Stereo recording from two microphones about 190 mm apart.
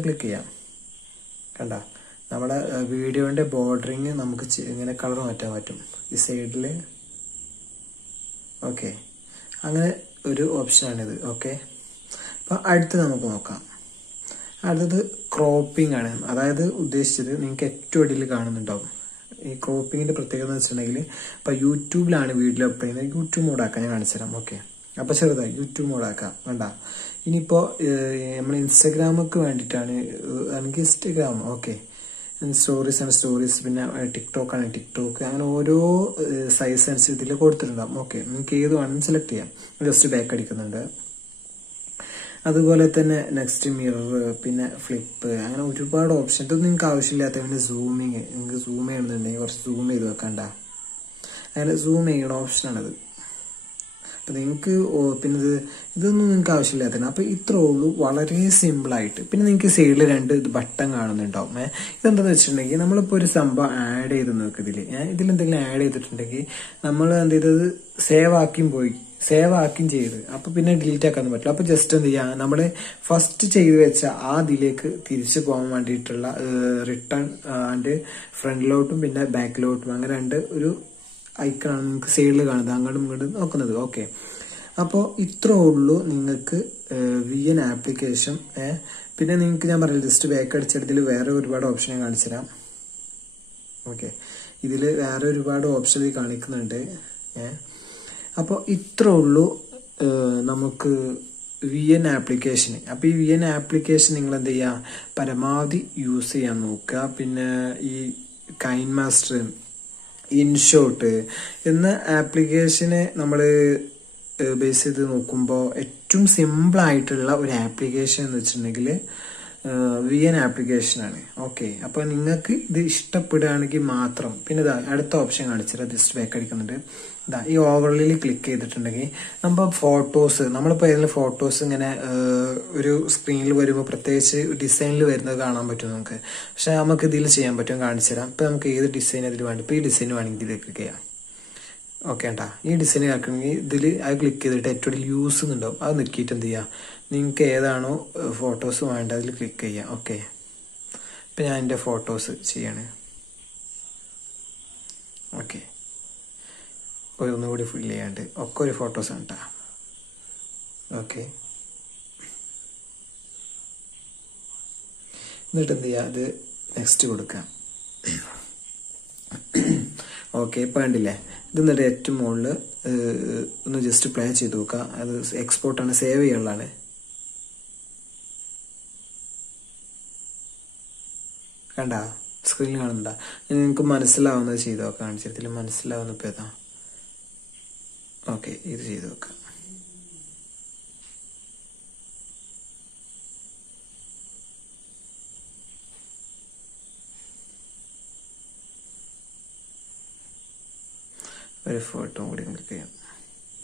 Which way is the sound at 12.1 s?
20° right (ahead or behind).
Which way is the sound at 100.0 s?
25° left (ahead or behind).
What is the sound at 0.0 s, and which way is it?
Speech, 10° right (ahead or behind).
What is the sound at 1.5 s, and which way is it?
Speech, 10° right (ahead or behind).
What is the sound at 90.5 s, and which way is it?
Speech, 15° right (ahead or behind).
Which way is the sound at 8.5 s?
15° right (ahead or behind).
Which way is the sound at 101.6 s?
Centre (ahead or behind).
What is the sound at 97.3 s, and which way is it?
Cricket, 20° right (ahead or behind).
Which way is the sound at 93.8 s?
15° right (ahead or behind).